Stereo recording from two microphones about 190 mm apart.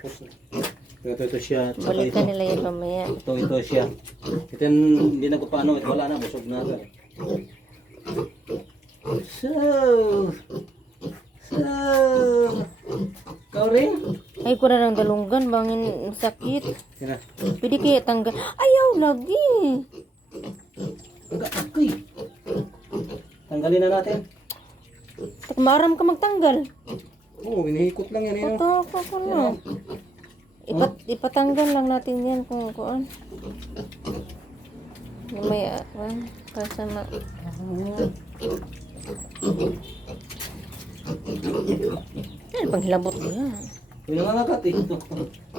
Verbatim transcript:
Ito, ito siya. Balikan nila yan mamaya. Ito, ito siya. Ito hindi na ko paano. Ito wala na. Busog na ito. So. So. Kau rin? Ay, ko na ng dalunggan. Bangin sakit. Sina? Pwede kaya tanggal. Ayaw lagi. Enggak, akoy. Tanggalin na natin. Maram ka magtanggal. Oo, oh, hinihikot lang yan. Ito, ako ko na. Ipat, ipatanggal lang natin yan kung kuan. May kuan, kasama. Ano pang hilabot mo yan? Yung nangangagat eh.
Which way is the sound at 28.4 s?
15° left (ahead or behind).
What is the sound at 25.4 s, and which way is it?
Speech, 20° left (ahead or behind).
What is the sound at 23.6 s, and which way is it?
Speech, 15° left (ahead or behind).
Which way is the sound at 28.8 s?
30° left (ahead or behind).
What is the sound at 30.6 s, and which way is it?
Speech, 15° left (ahead or behind).